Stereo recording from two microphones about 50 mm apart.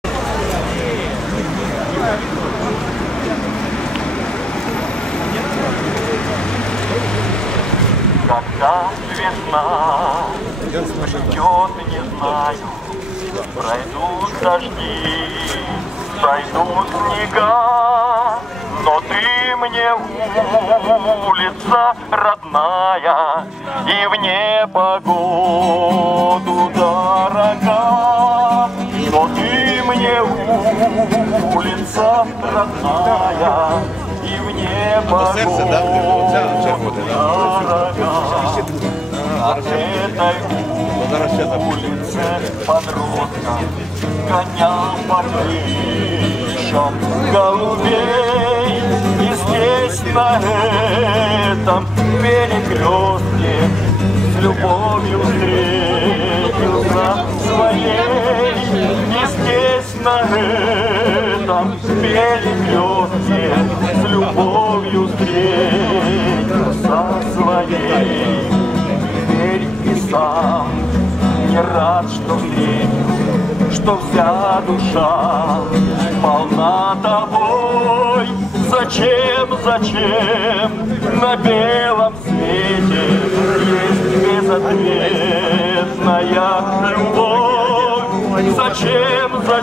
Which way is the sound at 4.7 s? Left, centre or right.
Centre.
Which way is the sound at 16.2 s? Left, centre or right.
Centre.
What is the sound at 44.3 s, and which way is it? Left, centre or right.
Music, centre.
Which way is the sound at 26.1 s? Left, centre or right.
Centre.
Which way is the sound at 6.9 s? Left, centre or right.
Centre.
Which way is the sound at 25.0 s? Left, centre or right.
Centre.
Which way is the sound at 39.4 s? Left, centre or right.
Centre.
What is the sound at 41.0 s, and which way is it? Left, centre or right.
Speech, centre.